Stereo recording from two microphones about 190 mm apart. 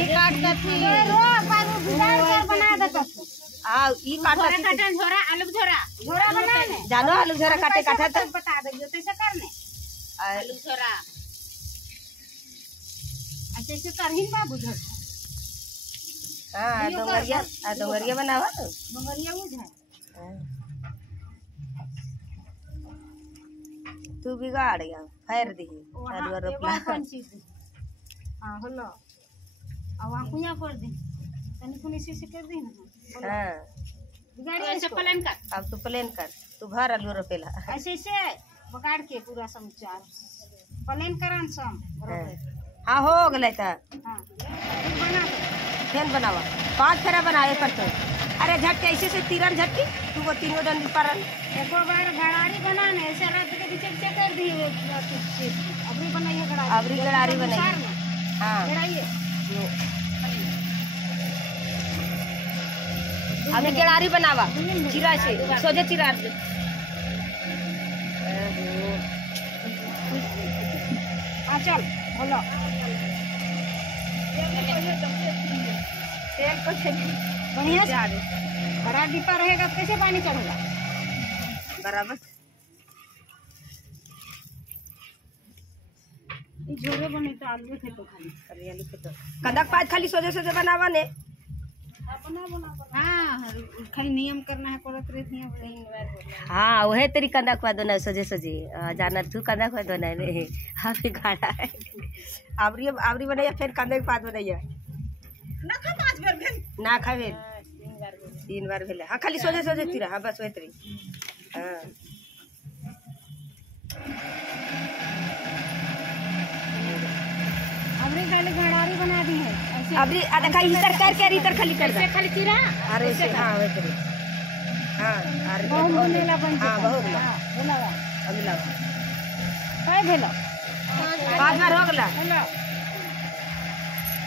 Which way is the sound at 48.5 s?
5° right (ahead or behind).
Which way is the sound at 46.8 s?
Centre (ahead or behind).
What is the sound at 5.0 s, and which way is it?
Speech, 55° left (ahead or behind).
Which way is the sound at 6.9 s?
5° left (ahead or behind).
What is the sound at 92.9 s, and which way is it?
Speech, 40° left (ahead or behind).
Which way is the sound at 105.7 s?
55° right (ahead or behind).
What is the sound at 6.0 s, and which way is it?
Speech, 20° left (ahead or behind).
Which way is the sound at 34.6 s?
60° left (ahead or behind).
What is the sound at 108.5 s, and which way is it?
Speech, centre (ahead or behind).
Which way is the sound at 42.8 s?
5° right (ahead or behind).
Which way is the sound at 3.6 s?
Centre (ahead or behind).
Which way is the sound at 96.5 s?
10° left (ahead or behind).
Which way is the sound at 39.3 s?
25° left (ahead or behind).